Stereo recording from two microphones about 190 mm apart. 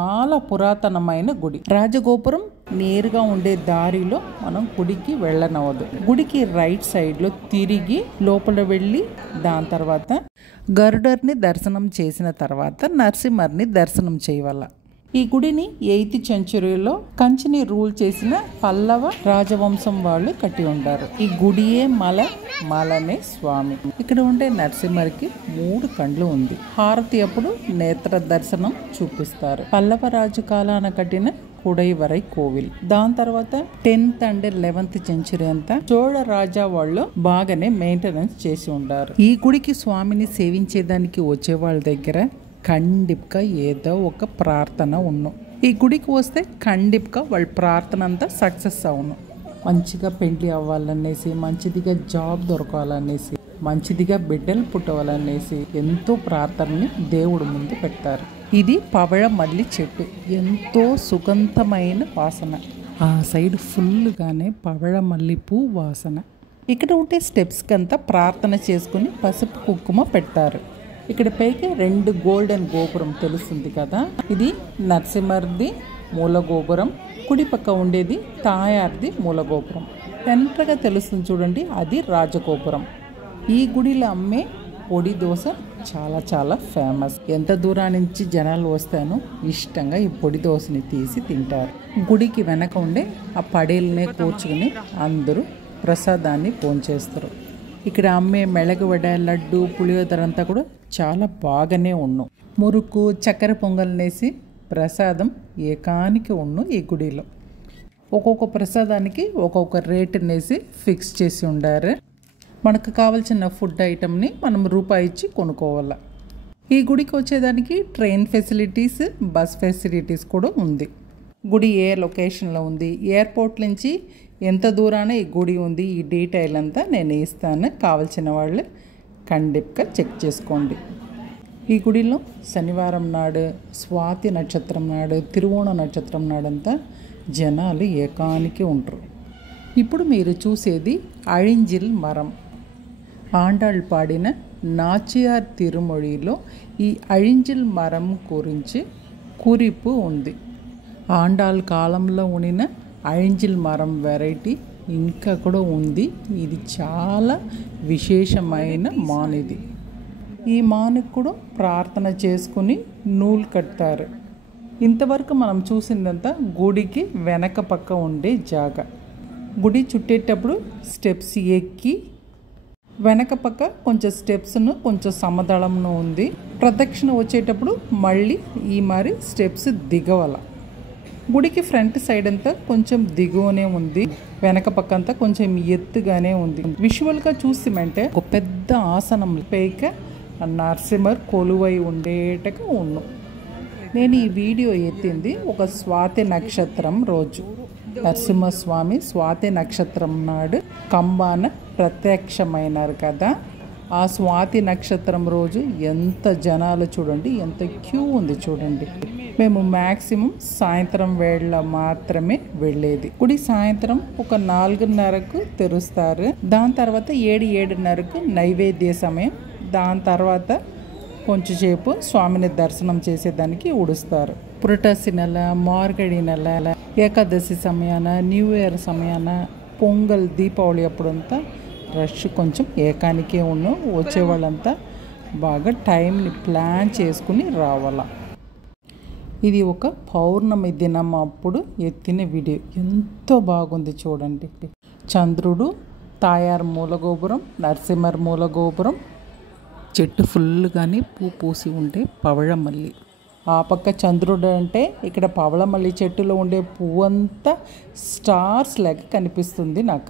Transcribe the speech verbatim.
చాలా పురాతనమైన గుడి. రాజగోపురం నేరుగా ఉండే దారిలో మనం గుడికి వెళ్ళనవద్దు. గుడికి రైట్ సైడ్ లో తిరిగి లోపల వెళ్ళి దాని తర్వాత గరుడర్ని దర్శనం చేసిన తర్వాత నరసింహర్ని దర్శనం చేయవల్ల. ఈ గుడిని ఎయిత్ సెంచురీలో కంచిని రూల్ చేసిన పల్లవ రాజవంశం వాళ్ళు కట్టి ఉంటారు. ఈ గుడియే మల మలనే స్వామి. ఇక్కడ ఉండే నరసింహరికి మూడు కండ్లు ఉంది. హారతి అప్పుడు నేత్ర దర్శనం చూపిస్తారు. పల్లవ రాజు కాలాన కట్టిన కుడైవరై కోవిల్. దాని తర్వాత టెన్త్ అండ్ లెవెన్త్ సెంచురీ అంతా చోళ రాజా వాళ్ళు బాగానే మెయింటెనెన్స్ చేసి ఉంటారు. ఈ గుడికి స్వామిని సేవించేదానికి వచ్చే వాళ్ళ దగ్గర ఖండిప్గా ఏదో ఒక ప్రార్థన ఉన్ను. ఈ గుడికి వస్తే ఖండిప్గా వాళ్ళ ప్రార్థన అంతా సక్సెస్ అవును. మంచిగా పెళ్లి అవ్వాలనేసి, మంచిదిగా జాబ్ దొరకాలనేసి, మంచిదిగా బిడ్డలు పుట్టవాలనేసి ఎంతో ప్రార్థనని దేవుడు ముందు పెడతారు. ఇది పవళ మల్లి చెట్టు. ఎంతో సుగంధమైన వాసన. ఆ సైడ్ ఫుల్గానే పవళ మల్లి పువ్వు వాసన. ఇక్కడ ఉంటే స్టెప్స్కి అంతా ప్రార్థన చేసుకుని పసుపు కుంకుమ పెడతారు. ఇక్కడ పైకి రెండు గోల్డెన్ గోపురం తెలుస్తుంది కదా, ఇది నరసింహర్ది మూల గోపురం. కుడి పక్క ఉండేది తాయార్ది మూల గోపురం. సెంటర్గా తెలుస్తుంది చూడండి, అది రాజగోపురం. ఈ గుడిలో అమ్మే పొడి దోశ చాలా చాలా ఫేమస్. ఎంత దూరం నుంచి జనాలు వస్తానో ఇష్టంగా ఈ పొడి దోశని తీసి తింటారు. గుడికి వెనక ఉండే ఆ పడేలనే కూర్చుకుని అందరూ ప్రసాదాన్ని భోంచేస్తారు. ఇక్కడ అమ్మే మెళగవడ, లడ్డు, పులిహోర అంతా కూడా చాలా బాగానే ఉన్ను. మురుకు, చక్కెర పొంగల్నేసి ప్రసాదం ఏకానికి ఉన్ను. ఈ గుడిలో ఒక్కొక్క ప్రసాదానికి ఒక్కొక్క రేటునేసి ఫిక్స్ చేసి ఉండారు. మనకు కావాల్సిన ఫుడ్ ఐటమ్ని మనం రూపాయి ఇచ్చి కొనుక్కోవాలి. ఈ గుడికి వచ్చేదానికి ట్రైన్ ఫెసిలిటీస్, బస్ ఫెసిలిటీస్ కూడా ఉంది. గుడి ఏ లొకేషన్లో ఉంది, ఎయిర్పోర్ట్ నుంచి ఎంత దూరాన ఈ గుడి ఉంది, ఈ డీటెయిల్ అంతా నేను ఇస్తాను. కావాల్సిన వాళ్ళు ఖండిప్గా చెక్ చేసుకోండి. ఈ గుడిలో శనివారం నాడు, స్వాతి నక్షత్రం నాడు, తిరువోణ నక్షత్రం నాడంతా జనాలు ఏకానికి ఉంటారు. ఇప్పుడు మీరు చూసేది అழிంజిల్ మరం. ఆండాళ్ళు పాడిన నాచియార్ తిరుమొழிలో ఈ అழிంజిల్ మరం గురించి కురిపు ఉంది. ఆండాళ్ళ కాలంలో ఉనిన అழிంజిల్ మరం వెరైటీ ఇంకా కూడా ఉంది. ఇది చాలా విశేషమైన మాను. ఇది ఈ మానుకు కూడా ప్రార్థన చేసుకుని నూలు కడతారు. ఇంతవరకు మనం చూసిందంతా గుడికి వెనక పక్క ఉండే జాగా. గుడి చుట్టేటప్పుడు స్టెప్స్ ఎక్కి వెనక పక్క కొంచెం స్టెప్స్ను కొంచెం సమతలంను ఉంది. ప్రదక్షిణ వచ్చేటప్పుడు మళ్ళీ ఈ మరి స్టెప్స్ దిగవల. గుడికి ఫ్రంట్ సైడ్ అంతా కొంచెం దిగువనే ఉంది, వెనక పక్క అంతా కొంచెం ఎత్తుగానే ఉంది. విజువల్గా చూసిమంటే ఒక పెద్ద ఆసనం పైక నరసింహర్ కొలువై ఉండేటగా ఉన్ను. నేను ఈ వీడియో ఎత్తింది ఒక స్వాతి నక్షత్రం రోజు. నరసింహస్వామి స్వాతి నక్షత్రం నాడు కంబాన ప్రత్యక్షమైనారు కదా. ఆ స్వాతి నక్షత్రం రోజు ఎంత జనాలు చూడండి, ఎంత క్యూ ఉంది చూడండి. మేము మ్యాక్సిమం సాయంత్రం వేళ మాత్రమే వెళ్ళేది. గుడి సాయంత్రం ఒక నాలుగున్నరకు తెరుస్తారు. దాని తర్వాత ఏడు ఏడున్నరకు నైవేద్య సమయం. దాని తర్వాత కొంచెంసేపు స్వామిని దర్శనం చేసేదానికి ఉడుస్తారు. పురటాసి నెల, మార్గడి నెల, ఏకాదశి సమయాన, న్యూ ఇయర్ సమయాన, పొంగల్, దీపావళి అప్పుడంతా రష్ కొంచెం ఏకానికే ఉన్ను. వచ్చేవాళ్ళంతా బాగా టైంని ప్లాన్ చేసుకుని రావాల. ఇది ఒక పౌర్ణమి దినం అప్పుడు ఎత్తిన వీడియో. ఎంతో బాగుంది చూడండి. చంద్రుడు, తాయార్ మూల గోపురం, నరసింహర్ మూల గోపురం, చెట్టు ఫుల్గానే పూ పూసి ఉండే పవళమల్లి. ఆ పక్క చంద్రుడు అంటే ఇక్కడ పవళమల్లి చెట్టులో ఉండే పువ్వు అంతా స్టార్స్ లాగా కనిపిస్తుంది నాకు.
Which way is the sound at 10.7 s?
60° right (ahead or behind).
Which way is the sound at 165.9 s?
35° right (ahead or behind).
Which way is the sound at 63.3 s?
60° right (ahead or behind).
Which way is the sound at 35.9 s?
40° right (ahead or behind).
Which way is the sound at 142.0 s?
40° right (ahead or behind).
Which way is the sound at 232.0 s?
45° right (ahead or behind).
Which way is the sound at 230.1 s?
50° right (ahead or behind).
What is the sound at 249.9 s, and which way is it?
Speech, 60° right (ahead or behind).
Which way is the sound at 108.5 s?
45° right (ahead or behind).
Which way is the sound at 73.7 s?
30° right (ahead or behind).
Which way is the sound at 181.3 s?
40° right (ahead or behind).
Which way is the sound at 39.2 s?
60° right (ahead or behind).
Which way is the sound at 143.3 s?
45° right (ahead or behind).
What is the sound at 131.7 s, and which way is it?
A woman's voice, 45° right (ahead or behind).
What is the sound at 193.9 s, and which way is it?
A woman's voice, 45° right (ahead or behind).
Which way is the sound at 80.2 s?
40° right (ahead or behind).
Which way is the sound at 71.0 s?
30° right (ahead or behind).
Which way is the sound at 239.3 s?
45° right (ahead or behind).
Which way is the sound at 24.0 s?
45° right (ahead or behind).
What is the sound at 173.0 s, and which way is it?
A woman's voice, 40° right (ahead or behind).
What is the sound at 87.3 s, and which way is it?
A woman's voice, 40° right (ahead or behind).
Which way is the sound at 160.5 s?
40° right (ahead or behind).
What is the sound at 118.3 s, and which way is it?
A woman's voice, 45° right (ahead or behind).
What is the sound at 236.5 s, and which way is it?
A woman's voice, 50° right (ahead or behind).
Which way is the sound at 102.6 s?
40° right (ahead or behind).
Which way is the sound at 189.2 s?
40° right (ahead or behind).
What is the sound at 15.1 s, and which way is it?
A woman's voice, 35° right (ahead or behind).